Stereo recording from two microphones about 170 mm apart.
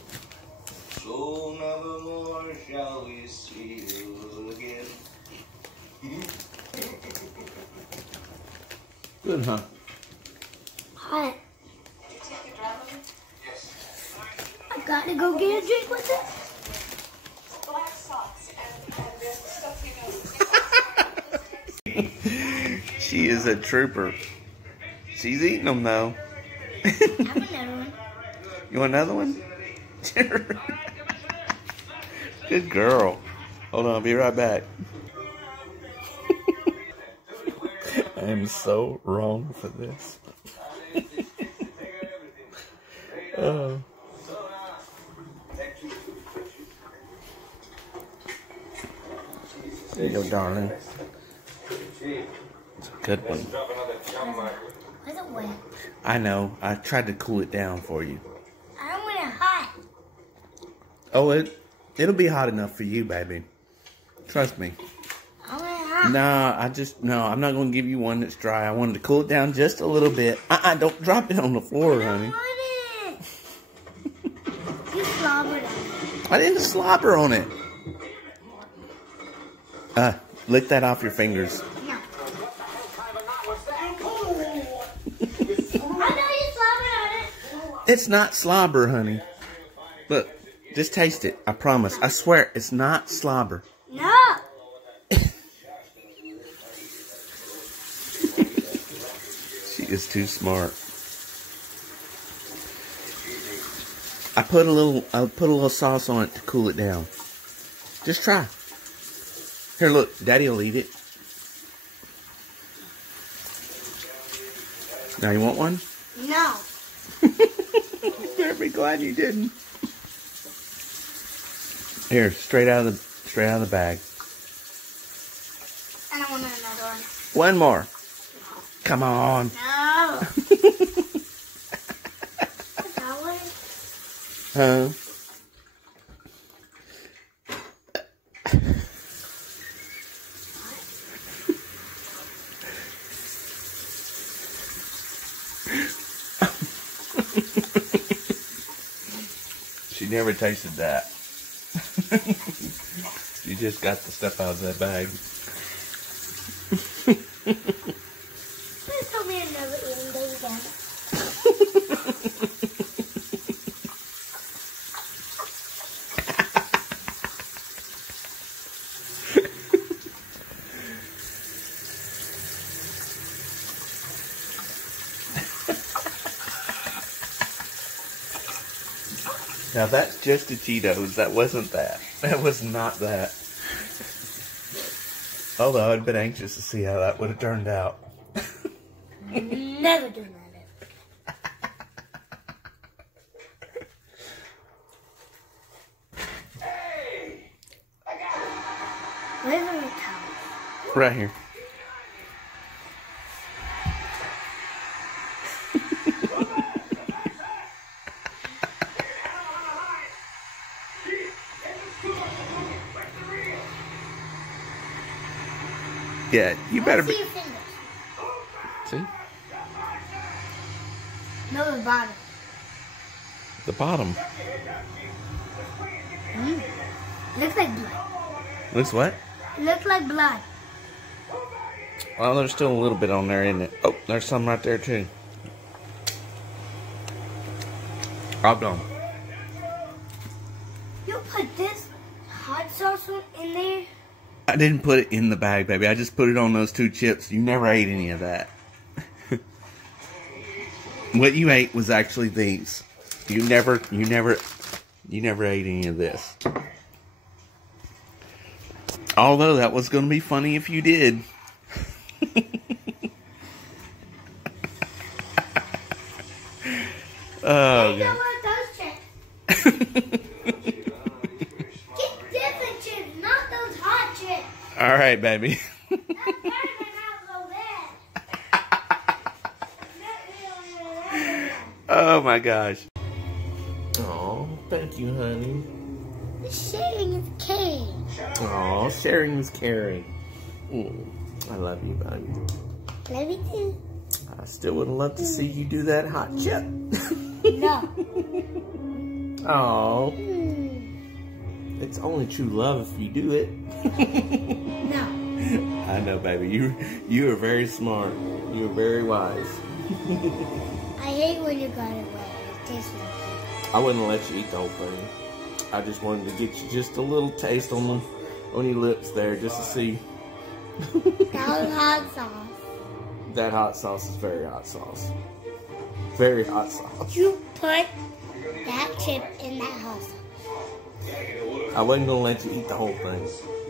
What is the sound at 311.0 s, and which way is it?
A woman's voice, centre (ahead or behind).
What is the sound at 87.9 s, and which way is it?
Speech, 25° right (ahead or behind).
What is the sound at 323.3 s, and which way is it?
Speech, 20° right (ahead or behind).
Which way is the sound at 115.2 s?
20° right (ahead or behind).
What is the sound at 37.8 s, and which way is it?
Speech, 10° right (ahead or behind).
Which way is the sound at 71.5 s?
15° right (ahead or behind).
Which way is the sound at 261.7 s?
15° right (ahead or behind).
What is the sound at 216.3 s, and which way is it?
Speech, centre (ahead or behind).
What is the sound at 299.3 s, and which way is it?
Speech, 15° right (ahead or behind).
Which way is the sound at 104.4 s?
20° right (ahead or behind).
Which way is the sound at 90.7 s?
15° right (ahead or behind).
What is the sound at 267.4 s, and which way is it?
Speech, 5° right (ahead or behind).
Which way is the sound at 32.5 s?
10° right (ahead or behind).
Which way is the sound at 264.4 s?
5° right (ahead or behind).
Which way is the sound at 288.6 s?
25° right (ahead or behind).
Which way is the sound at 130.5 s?
15° right (ahead or behind).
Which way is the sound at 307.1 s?
50° right (ahead or behind).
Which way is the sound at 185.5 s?
Centre (ahead or behind).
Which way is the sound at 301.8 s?
20° right (ahead or behind).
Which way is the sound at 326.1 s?
20° right (ahead or behind).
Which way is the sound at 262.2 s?
15° right (ahead or behind).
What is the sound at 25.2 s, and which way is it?
Speech, 10° right (ahead or behind).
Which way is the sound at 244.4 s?
Centre (ahead or behind).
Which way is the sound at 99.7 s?
15° right (ahead or behind).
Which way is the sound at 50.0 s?
20° right (ahead or behind).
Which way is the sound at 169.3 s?
10° right (ahead or behind).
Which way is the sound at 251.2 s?
10° left (ahead or behind).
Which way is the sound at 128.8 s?
10° right (ahead or behind).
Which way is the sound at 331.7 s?
20° right (ahead or behind).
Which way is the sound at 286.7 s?
10° right (ahead or behind).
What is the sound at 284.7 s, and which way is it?
Speech, 40° right (ahead or behind).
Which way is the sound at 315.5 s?
25° right (ahead or behind).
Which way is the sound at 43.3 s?
15° right (ahead or behind).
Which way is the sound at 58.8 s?
10° right (ahead or behind).